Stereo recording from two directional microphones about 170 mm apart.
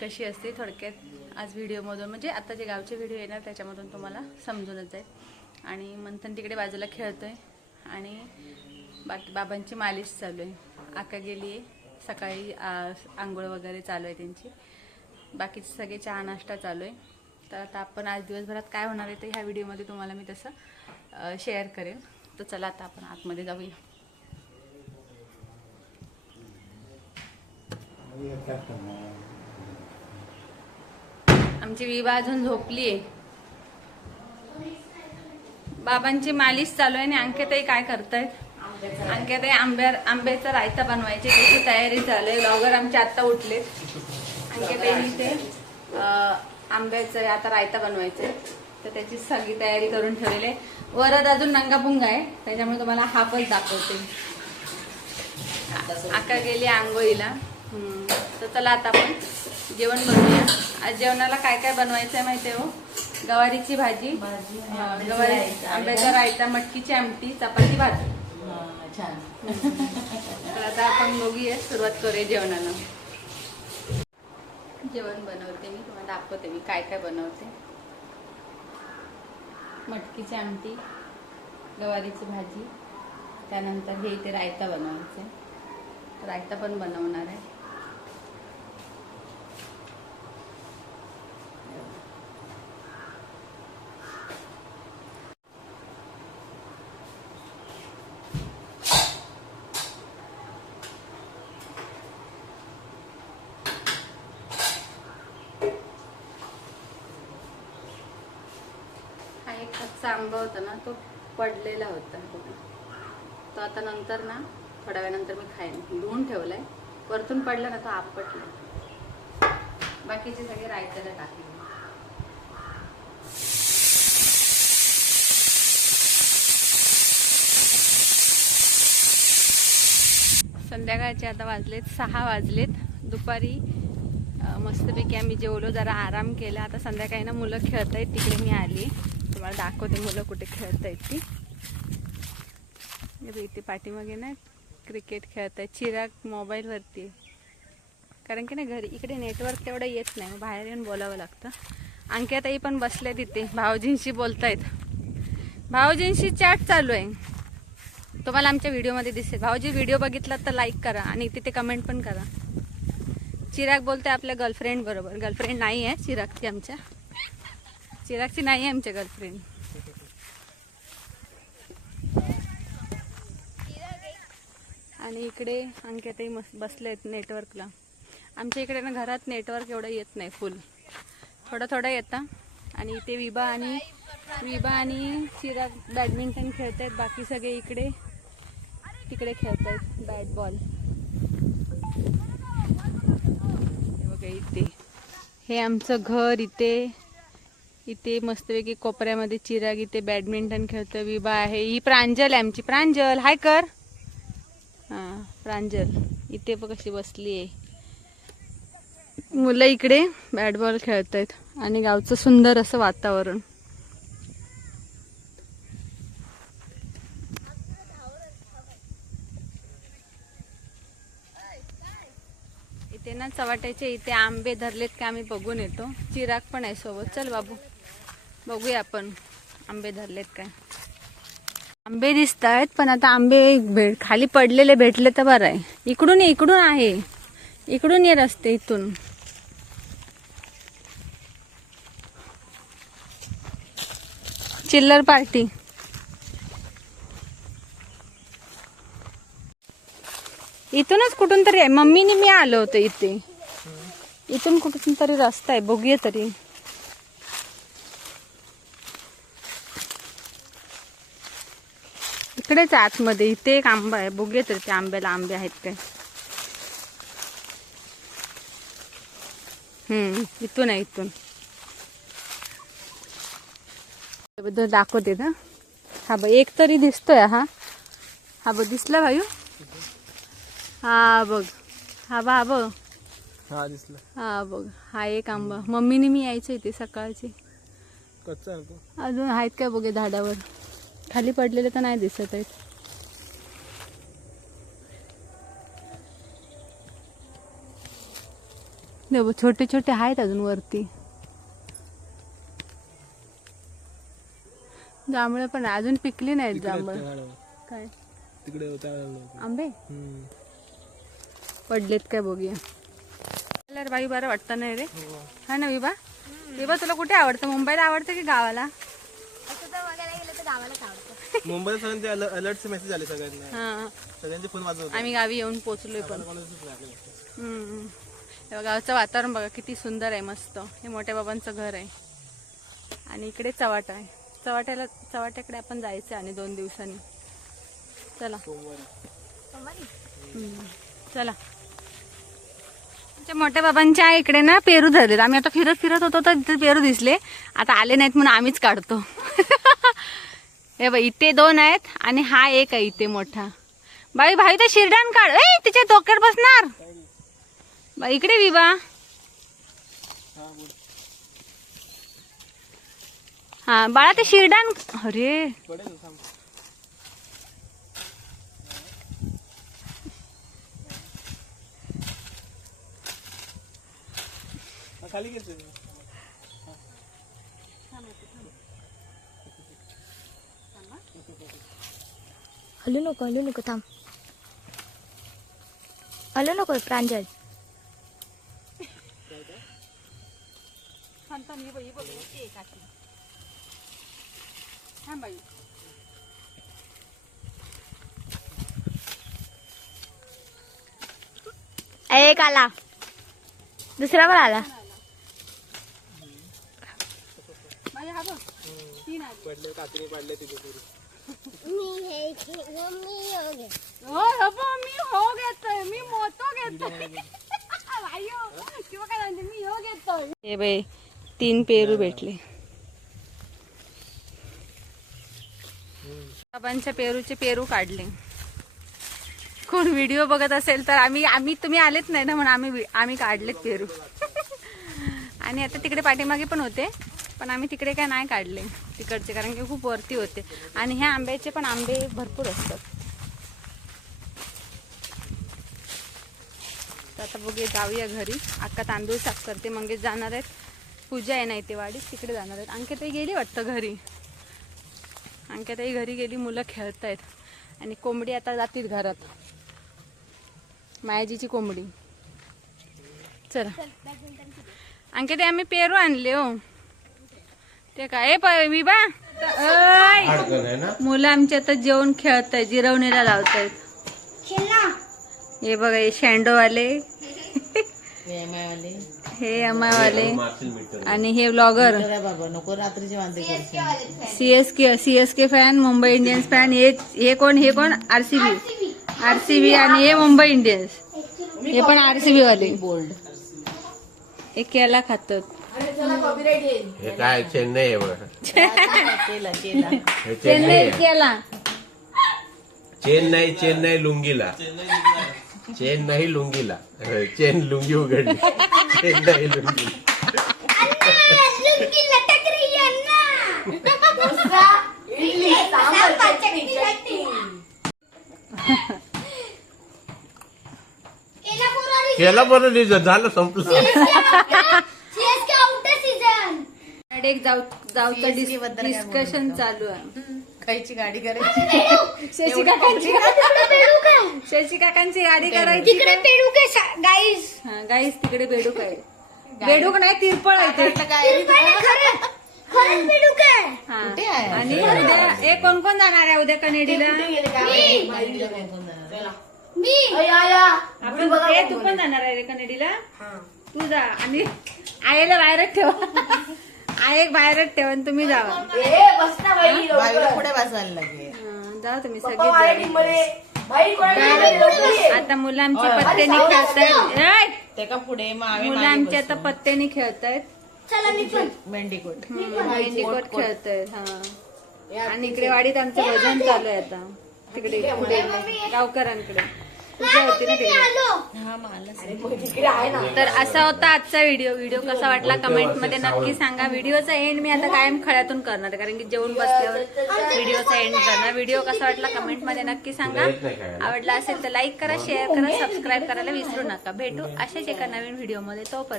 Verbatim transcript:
कशी असते थोडक्यात आज व्हिडिओमधून, म्हणजे आता जे गावचे व्हिडिओ येणार त्याच्यामधून तुम्हाला समजूनच जाईल. आणि मंथन तिकडे बाजूला खेळतोय आणि बाकी बाबांची मालिश चालू आहे. आका गेली आहे सकाळी, आंघोळ वगैरे चालू आहे त्यांची, बाकीचे सगळे चहा नाश्ता चालू आहे. तर आता आपण आज दिवसभरात काय होणार आहे ते ह्या व्हिडिओमध्ये तुम्हाला मी तसं शेअर करेन. तर चला आता आपण आतमध्ये जाऊया. आमची विभा अजून झोपली आहे. बाबांची मालिश चालू आहे आणि अंकिताई काय करतायत? अंकिताई आंब्या आंब्याचा रायता बनवायची त्याची तयारी चालू आहे. ब्लॉगर आमचे आत्ता उठलेत. अंकिताई इथे आंब्याचं आता रायता बनवायचंय तर त्याची सगळी तयारी करून ठेवलेली आहे. वरद अजून नंगापुंगा आहे त्याच्यामुळे तुम्हाला हापच दाखवते. आका गेली आंघोळीला. तर चला आता आपण जेवण बनवूया. आज जेवणाला काय काय बनवायचं आहे माहिती आहे हो? गवारीची भाजी, गवारी आंब्याचा रायता, मटकीची आमटी, चपाती, भात. छान. तर आता आपण बघूया, सुरुवात करूया जेवणाला. जेवण बनवते मी, तुम्हाला दाखवते मी काय काय बनवते. मटकीची आमटी, गवारीची भाजी, त्यानंतर हे इथे रायता बनवायचं. रायता पण बनवणार आहे. एक कच्चा आंबा होता ना, तो पडलेला होता तो आता नंतर ना थोड्या वेळानंतर मी खाईन. धुवून ठेवलाय, वरतून पडला ना तो आपटला. बाकीचे सगळे रायत्याला टाकले. संध्याकाळचे आता वाजलेत सहा वाजलेत. दुपारी मस्तपैकी आम्ही जेवलो, जरा आराम केला. आता संध्याकाळी ना मुलं खेळतायत, तिकडे मी आली, तुम्हाला दाखवते मुलं कुठे खेळतायत ती. इथे पाठीमागे ना क्रिकेट खेळतायत. चिराग मोबाईल वरती, कारण की ना घरी इकडे नेटवर्क तेवढं येत नाही, बाहेर येऊन बोलावं लागतं. अंकिताई पण बसल्या तिथे, भाऊजींशी बोलतायत. भाऊजींशी चॅट चालू आहे, तुम्हाला आमच्या व्हिडिओमध्ये दिसेल. भाऊजी व्हिडिओ बघितला तर लाईक करा आणि तिथे कमेंट पण करा. चिराग बोलते आपल्या गर्लफ्रेंड बरोबर. गर्लफ्रेंड नाही आहे चिरागची, आमच्या चिरागची नाही आहे आमच्या गर्लफ्रेंड. आणि इकडे अंकिताई मस्त बसले आहेत नेटवर्कला. आमच्या इकडे ना घरात नेटवर्क एवढं येत नाही, फुल थोडं थोडं येतं. आणि इथे विभा आणि विभा आणि चिराग बॅडमिंटन खेळत आहेत. बाकी सगळे इकडे तिकडे खेळत आहेत बॅट बॉल. बघा इथे हे आमचं घर. इथे इथे मस्तपैकी कोपऱ्यामध्ये चिराग इथे बॅडमिंटन खेळतं. विभा आहे. ही प्रांजल आहे आमची. प्रांजल हाय कर. हां प्रांजल इथे बघ कशी बसली आहे. मुलं इकडे बॅट बॉल खेळत आहेत. आणि गावचं सुंदर असं वातावरण. इथे ना चव्हाट्याचे इथे आंबे धरलेत का आम्ही बघून येतो. चिराग पण आहे सोबत. चल बाबू बघूया आपण आंबे धरलेत काय. आंबे दिसत आहेत पण आता आंबे खाली पडलेले भेटले तर बरं आहे. इकडून ये, इकडून आहे, इकडून ये रस्ते इथून. चिल्लर पार्टी. इथूनच कुठून तरी आहे. मम्मीने मी आलो होतो इथे. इथून कुठून तरी रस्ता आहे, बघूया तरी. इकडेच आतमध्ये इथे एक आंबा आहे, बघूया तरी त्या आंब्याला आंबे आहेत काय. हम्म इथून आहे, इथून बद्दल दाखवते ना. हा बघ एक तरी दिसतोय. हा हा बघ दिसला भाई. हा बघ हा बा बघ हा दिसला. हा बघ हा एक आंबा. मम्मीने मी यायचं इथे सकाळची. कच्चा अजून आहेत काय बघे झाडावर. खाली पडलेले तर नाही दिसत आहेत. छोटे छोटे आहेत अजून वरती. जांभळं पण अजून पिकली नाहीत जांभळ. काय तिकडे आंबे पडलेत काय बघूया. बाई बरं वाटतं नाही रे. हा ना विभा. विभा तुला कुठे आवडतं, मुंबईला आवडतं की गावाला? मुंबईत सगळ्यांचे अलर्टचे मेसेज आले सगळ्यांना. सगळ्यांचे फोन वाजवत. आम्ही गावी येऊन पोहोचलोय पण. हम्म गावचं वातावरण बघा किती सुंदर आहे, मस्त. हे मोठ्या बाबांचं घर आहे आणि इकडे चव्हाटा आहे. चव्हाट्याला चव्हाट्याकडे आपण जायचं आणि दोन दिवसांनी. चला चला. मोठ्या बाबांच्या इकडे ना पेरू धरलेत. आम्ही आता फिरत फिरत होतो तर तिथे पेरू दिसले. आता आले नाहीत म्हणून आम्हीच काढतो. हे बाई इथे दोन आहेत आणि हा एक आहे इथे मोठा. बाई भाई तर शिरडान काढ. ए तिच्या डोक्यात बसणार. बाई इकडे विवा. हा बाळा ते शिरडान. अरे खाली हलू नको हलू नको थांब. हलू नको प्रांजल. एक आला, दुसरा पण आला. पडले कातरी पडले तिथे पूरी. मी हे मम्मी हो गए. हो बाबा मी हो घेतोय, मी मोठो घेतोय. आयो किंवा काय म्हणते मी हो घेतोय. हे बाई तीन पेरू भेटले. बाबांच्या पेरूचे पेरू काढले. कोण व्हिडिओ बघत असेल तर आम्ही आम्ही तुम्ही आलेच नाही ना म्हणून आम्ही आम्ही काढलेत पेरू. आणि आता तिकडे पाठीमागे पण होते पण आम्ही तिकडे काय नाही काढले तिकडचे, कारण की खूप वरती होते. आणि ह्या आंब्याचे पण आंबे भरपूर असतात. तर आता बघूया जाऊया घरी. अक्का तांदूळ साफ करते. मंगेश जाणार आहेत, पूजा आहे ना इथे वाडीत, तिकडे जाणार आहेत. अंकिताई गेली वाटतं घरी. अंकिताई घरी गेली, मुलं खेळतायत. आणि कोंबडी आता जातील घरात, मायाजीची कोंबडी. चला अंकिताई आम्ही पेरू आणले हो. ते काय विभा मुलं आमच्या आता जेवण खेळतायत, जिरवणीला लावतायत. हे बघा हे शेंडोवाले, हे अमावाले आणि हे blogger CSK CSK fan, Mumbai Indians fan. हे हे कोण हे कोण आरसीबी आरसीबी आणि हे मुंबई इंडियन्स. हे पण आरसीबी वाले बोल्ड. हे केला खातात. हे काय चेन्नई चेन्नई केला चेन्नई चेन्नई लुंगीला चेन्नई लुंगीला चेन लुंगी उघडली. चेन्नई लुंगी केला बरं रिझल्ट झालं संपलं. एक जाऊ जाऊचं डिस्कशन चालू आहे. खायची गाडी करायची. शशी काकांची शशी काकांची गाडी करायची. तिकडे बेडूक आहे गाईस. हा गाईस तिकडे बेडूक आहे. बेडूक नाही तिरपळ आहे ते. आणि उद्या एक कोण कोण जाणार आहे उद्या कनेडीला? तू पण जाणार आहे रे कनेडीला? तू जा आणि आईला बाहेरच ठेवा. एक बाहेरच ठेवून तुम्ही जावा. पुढे बसायला लागेल. जाऊ तुम्ही सगळे. आता मुलं आमची पत्त्याने खेळतायत. पुढे मुलं आमची आता पत्त्याने खेळतायत. मेंढीकोट मेंढीकोट खेळतायत. हा आणि इकडे वाडीत आमचं भजन चालू आहे आता. तिकडे पुढे गावकरांकडे पूजा होती ना तिकडे. तर असा होता आजचा व्हिडिओ. व्हिडिओ कसा वाटला कमेंट मध्ये नक्की सांगा. व्हिडिओचा एंड मी आता कायम खळ्यातून करणार आहे, कारण की जेवण बसल्यावर व्हिडिओचा एंड करणार. व्हिडिओ कसा वाटला कमेंट मध्ये नक्की सांगा. आवडला असेल तर लाईक करा, शेअर करा, सबस्क्राईब करायला विसरू नका. भेटू अशाच एका नवीन व्हिडिओ मध्ये. तोपर्यंत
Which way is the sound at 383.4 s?
20° left (ahead or behind).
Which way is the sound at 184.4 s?
30° right (ahead or behind).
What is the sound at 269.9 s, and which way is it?
Speech, 5° left (ahead or behind).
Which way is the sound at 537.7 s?
25° right (ahead or behind).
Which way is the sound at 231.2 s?
Centre (ahead or behind).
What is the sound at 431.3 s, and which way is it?
Speech, 20° left (ahead or behind).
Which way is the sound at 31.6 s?
5° left (ahead or behind).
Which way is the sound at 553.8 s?
35° right (ahead or behind).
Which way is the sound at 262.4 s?
20° left (ahead or behind).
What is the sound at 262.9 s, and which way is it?
Speech, 5° left (ahead or behind).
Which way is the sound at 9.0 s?
10° right (ahead or behind).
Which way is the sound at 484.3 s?
30° left (ahead or behind).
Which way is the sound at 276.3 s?
35° right (ahead or behind).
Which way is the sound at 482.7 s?
45° left (ahead or behind).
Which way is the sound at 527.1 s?
25° right (ahead or behind).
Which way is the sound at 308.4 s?
70° right (ahead or behind).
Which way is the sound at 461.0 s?
20° right (ahead or behind).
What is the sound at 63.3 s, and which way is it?
A woman's voice, 10° right (ahead or behind).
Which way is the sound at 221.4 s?
70° right (ahead or behind).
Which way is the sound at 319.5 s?
15° right (ahead or behind).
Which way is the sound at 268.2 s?
15° left (ahead or behind).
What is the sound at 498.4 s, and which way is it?
Speech, 40° right (ahead or behind).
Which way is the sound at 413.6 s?
5° left (ahead or behind).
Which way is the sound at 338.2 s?
10° right (ahead or behind).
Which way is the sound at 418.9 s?
5° left (ahead or behind).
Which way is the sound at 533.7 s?
90° left.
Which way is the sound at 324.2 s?
25° right (ahead or behind).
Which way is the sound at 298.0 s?
30° left (ahead or behind).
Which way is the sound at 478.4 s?
50° left (ahead or behind).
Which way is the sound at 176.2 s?
15° right (ahead or behind).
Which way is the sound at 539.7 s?
20° right (ahead or behind).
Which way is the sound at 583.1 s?
Centre (ahead or behind).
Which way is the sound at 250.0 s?
Centre (ahead or behind).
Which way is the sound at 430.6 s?
20° left (ahead or behind).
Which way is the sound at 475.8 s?
5° left (ahead or behind).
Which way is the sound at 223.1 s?
5° right (ahead or behind).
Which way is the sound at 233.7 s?
15° left (ahead or behind).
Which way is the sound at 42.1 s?
10° right (ahead or behind).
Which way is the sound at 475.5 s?
20° left (ahead or behind).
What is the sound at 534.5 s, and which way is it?
A woman's voice, 25° right (ahead or behind).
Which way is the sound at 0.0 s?
Centre (ahead or behind).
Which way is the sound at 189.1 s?
30° right (ahead or behind).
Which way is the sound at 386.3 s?
10° left (ahead or behind).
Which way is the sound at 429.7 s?
Centre (ahead or behind).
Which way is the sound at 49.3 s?
15° right (ahead or behind).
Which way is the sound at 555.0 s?
10° right (ahead or behind).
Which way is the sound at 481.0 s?
30° left (ahead or behind).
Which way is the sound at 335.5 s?
10° right (ahead or behind).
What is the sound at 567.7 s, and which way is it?
Speech, 35° left (ahead or behind).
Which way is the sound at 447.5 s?
5° left (ahead or behind).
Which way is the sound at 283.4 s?
20° right (ahead or behind).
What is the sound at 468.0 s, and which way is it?
Speech, centre (ahead or behind).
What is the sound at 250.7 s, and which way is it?
Speech, 10° left (ahead or behind).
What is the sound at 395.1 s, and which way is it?
Speech, 5° left (ahead or behind).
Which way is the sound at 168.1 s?
5° right (ahead or behind).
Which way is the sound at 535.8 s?
65° left (ahead or behind).